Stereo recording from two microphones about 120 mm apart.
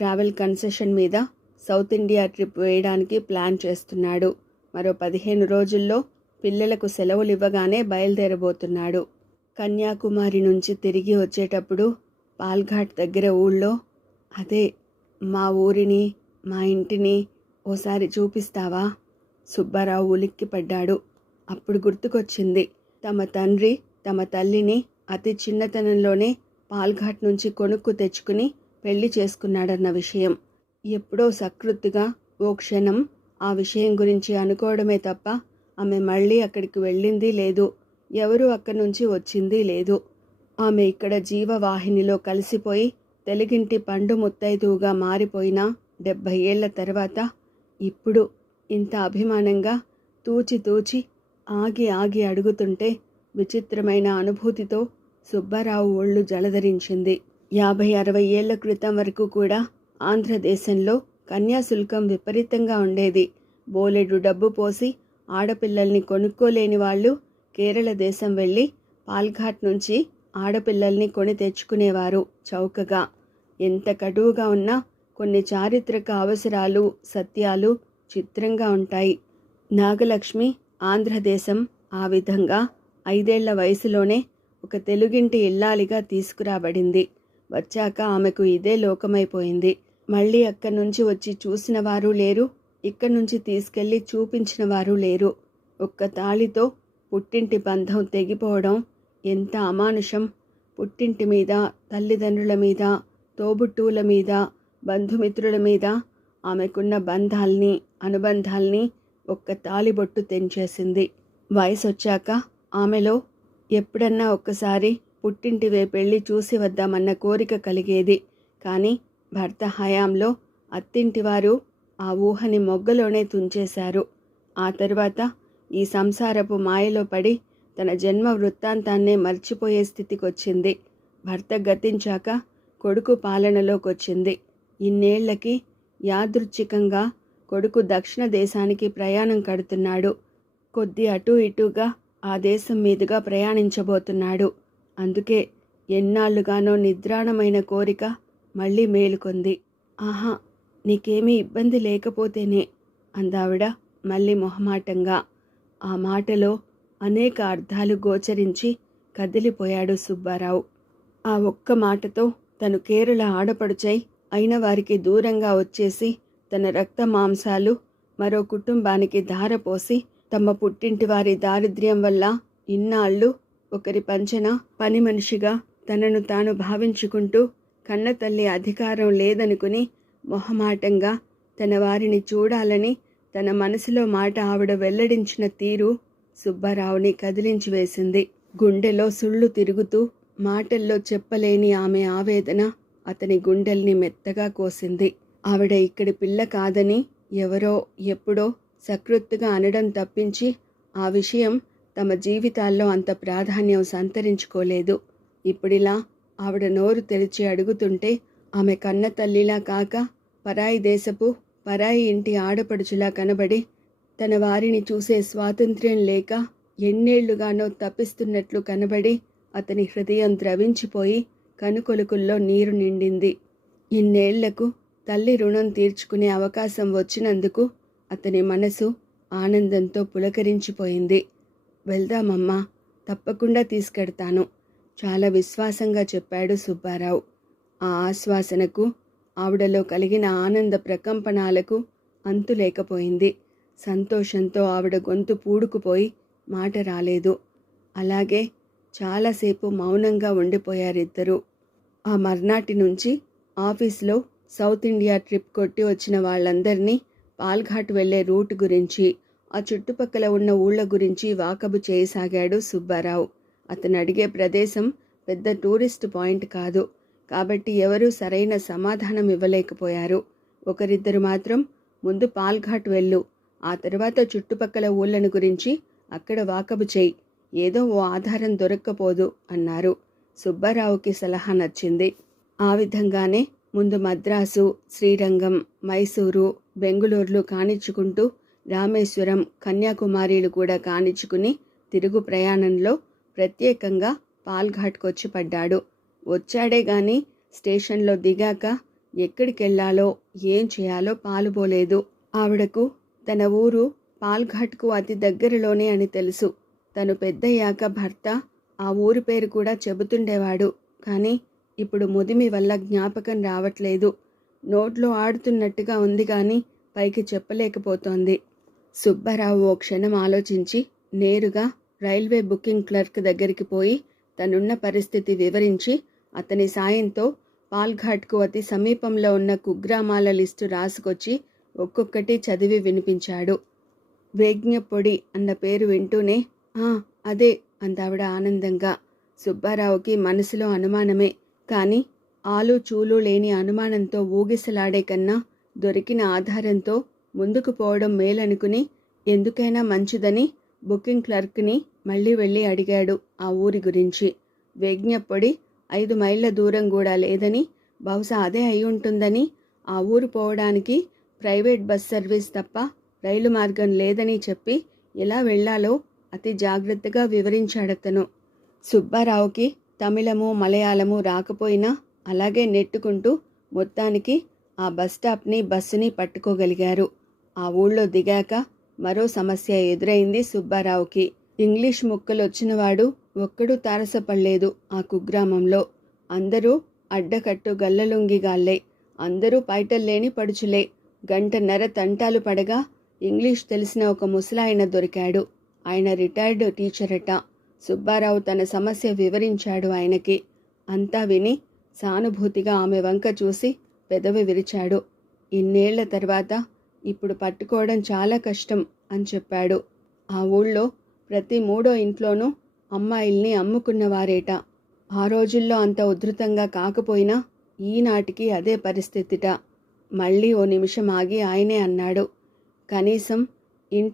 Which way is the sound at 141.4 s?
15° left (ahead or behind).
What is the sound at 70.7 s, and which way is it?
Speech, 25° left (ahead or behind).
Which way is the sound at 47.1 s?
25° left (ahead or behind).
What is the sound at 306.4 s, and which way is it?
Speech, 30° left (ahead or behind).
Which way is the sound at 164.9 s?
25° left (ahead or behind).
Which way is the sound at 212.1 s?
25° left (ahead or behind).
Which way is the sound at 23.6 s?
25° left (ahead or behind).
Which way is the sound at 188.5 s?
25° left (ahead or behind).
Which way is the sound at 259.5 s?
25° left (ahead or behind).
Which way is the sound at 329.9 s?
30° left (ahead or behind).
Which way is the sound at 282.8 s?
25° left (ahead or behind).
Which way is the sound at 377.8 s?
25° left (ahead or behind).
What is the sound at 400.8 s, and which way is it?
Speech, 25° left (ahead or behind).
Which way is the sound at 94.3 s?
25° left (ahead or behind).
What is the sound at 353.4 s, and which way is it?
Speech, 35° left (ahead or behind).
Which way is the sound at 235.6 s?
25° left (ahead or behind).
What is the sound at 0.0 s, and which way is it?
A woman's voice, 25° left (ahead or behind).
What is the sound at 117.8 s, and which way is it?
A woman's voice, 20° left (ahead or behind).